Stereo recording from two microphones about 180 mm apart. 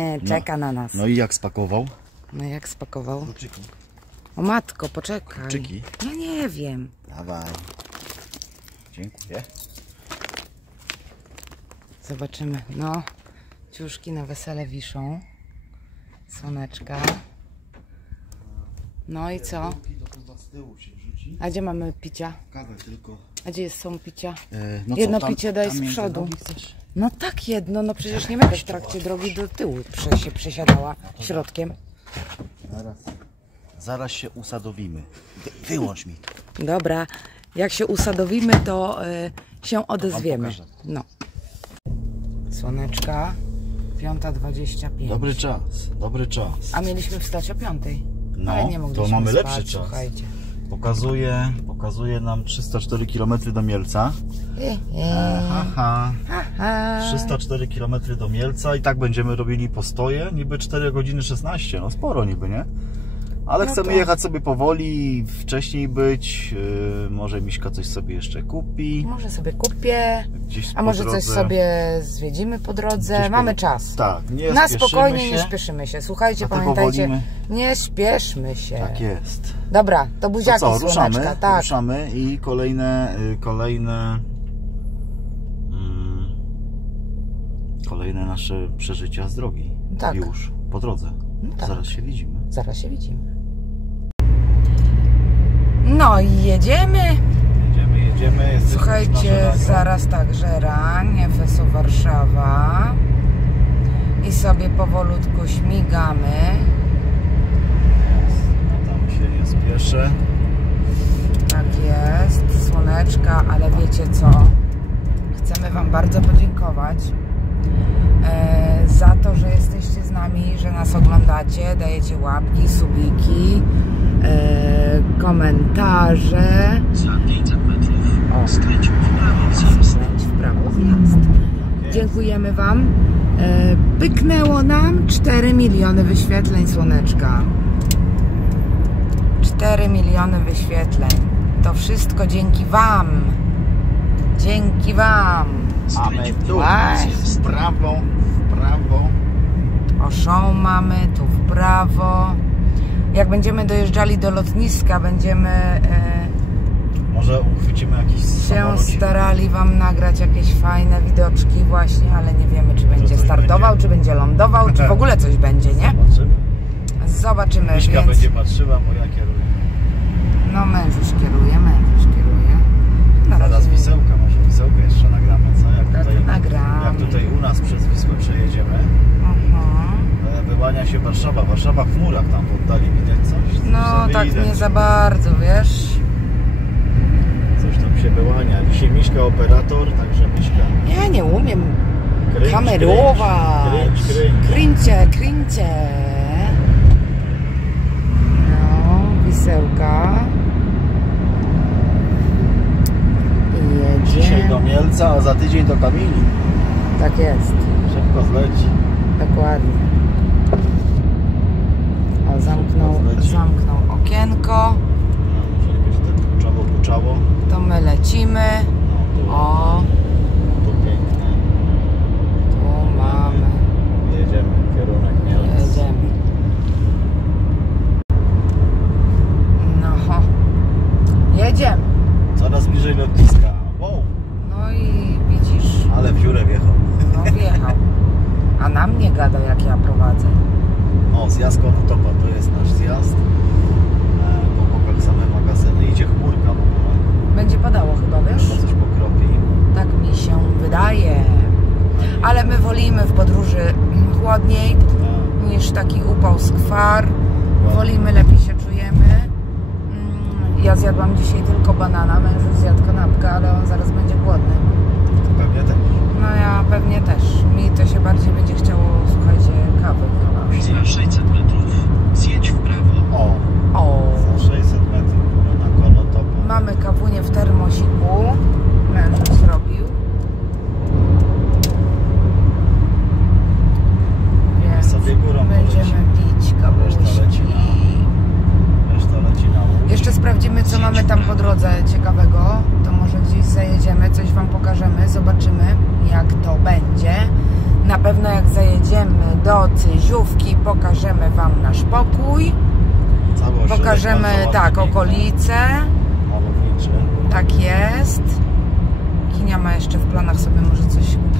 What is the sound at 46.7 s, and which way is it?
Speech, 10° left (ahead or behind).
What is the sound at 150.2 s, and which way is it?
Speech, centre (ahead or behind).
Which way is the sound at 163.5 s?
15° right (ahead or behind).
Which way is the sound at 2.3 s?
Centre (ahead or behind).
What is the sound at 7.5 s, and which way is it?
Crumpling, 5° right (ahead or behind).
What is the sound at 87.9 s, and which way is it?
Speech, 10° right (ahead or behind).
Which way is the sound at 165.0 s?
Centre (ahead or behind).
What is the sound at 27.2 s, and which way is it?
Speech, centre (ahead or behind).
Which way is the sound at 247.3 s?
10° right (ahead or behind).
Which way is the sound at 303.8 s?
Centre (ahead or behind).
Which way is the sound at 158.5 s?
15° right (ahead or behind).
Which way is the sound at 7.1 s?
20° right (ahead or behind).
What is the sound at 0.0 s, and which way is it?
Speech, 15° left (ahead or behind).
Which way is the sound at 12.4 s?
10° right (ahead or behind).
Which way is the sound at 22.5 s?
65° left (ahead or behind).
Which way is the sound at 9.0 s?
25° left (ahead or behind).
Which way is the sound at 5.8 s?
10° left (ahead or behind).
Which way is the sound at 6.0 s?
Centre (ahead or behind).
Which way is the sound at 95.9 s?
Centre (ahead or behind).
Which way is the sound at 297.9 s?
10° right (ahead or behind).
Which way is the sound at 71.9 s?
20° right (ahead or behind).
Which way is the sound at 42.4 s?
5° left (ahead or behind).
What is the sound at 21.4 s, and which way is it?
Speech, 5° left (ahead or behind).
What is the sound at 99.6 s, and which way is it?
Speech, centre (ahead or behind).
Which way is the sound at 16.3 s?
5° left (ahead or behind).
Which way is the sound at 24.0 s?
10° left (ahead or behind).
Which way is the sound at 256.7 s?
Centre (ahead or behind).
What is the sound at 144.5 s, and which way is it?
Speech, centre (ahead or behind).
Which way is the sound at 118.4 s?
Centre (ahead or behind).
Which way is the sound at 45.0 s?
30° right (ahead or behind).